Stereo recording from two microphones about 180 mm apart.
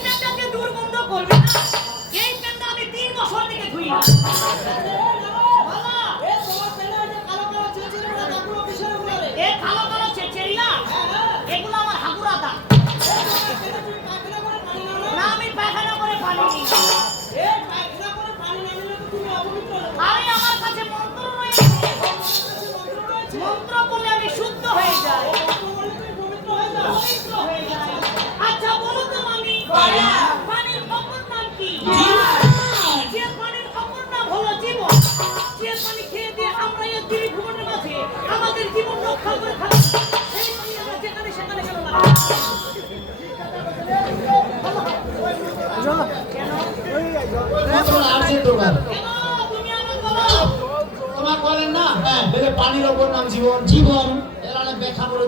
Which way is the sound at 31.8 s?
35° right (ahead or behind).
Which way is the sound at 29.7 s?
35° right (ahead or behind).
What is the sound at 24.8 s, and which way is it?
Music, 35° right (ahead or behind).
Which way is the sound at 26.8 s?
35° right (ahead or behind).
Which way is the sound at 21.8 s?
35° right (ahead or behind).